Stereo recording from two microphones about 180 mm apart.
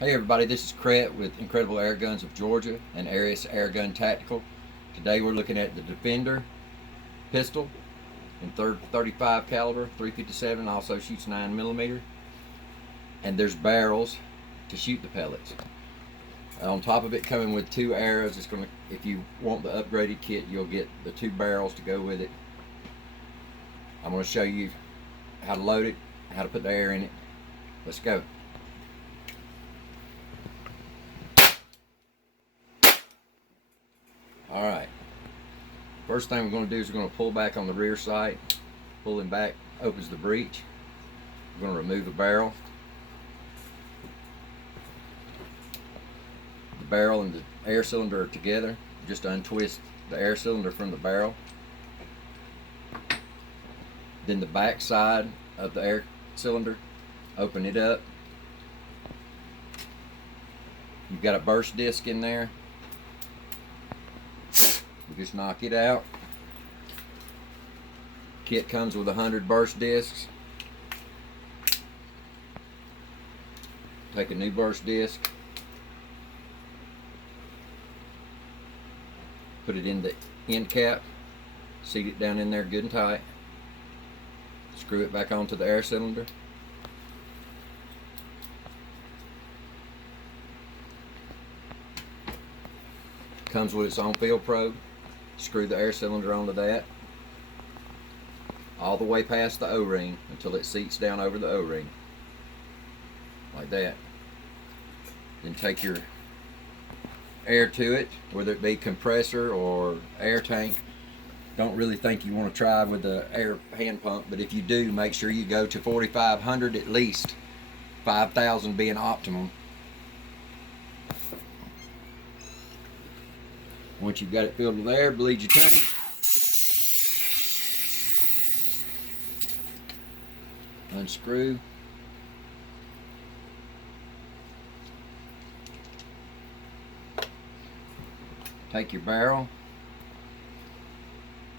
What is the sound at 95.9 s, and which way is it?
Speech, 30° right (ahead or behind).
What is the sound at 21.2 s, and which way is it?
Speech, 30° right (ahead or behind).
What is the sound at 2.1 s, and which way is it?
Speech, 35° right (ahead or behind).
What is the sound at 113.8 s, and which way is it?
Speech, 25° right (ahead or behind).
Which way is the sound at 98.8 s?
30° right (ahead or behind).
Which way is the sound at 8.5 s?
25° right (ahead or behind).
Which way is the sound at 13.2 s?
25° right (ahead or behind).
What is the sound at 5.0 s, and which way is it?
Speech, 25° right (ahead or behind).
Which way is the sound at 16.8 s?
25° right (ahead or behind).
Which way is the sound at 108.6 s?
25° right (ahead or behind).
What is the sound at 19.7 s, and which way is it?
Speech, 30° right (ahead or behind).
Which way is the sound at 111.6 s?
60° right (ahead or behind).